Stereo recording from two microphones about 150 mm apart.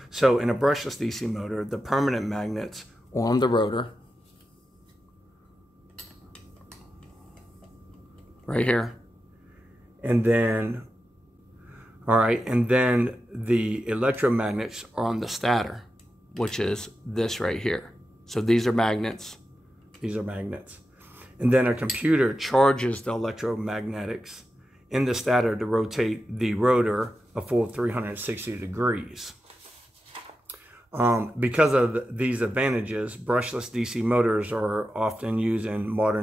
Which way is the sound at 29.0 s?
Centre (ahead or behind).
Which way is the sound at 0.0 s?
Centre (ahead or behind).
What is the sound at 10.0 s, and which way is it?
Speech, 15° right (ahead or behind).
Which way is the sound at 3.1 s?
25° left (ahead or behind).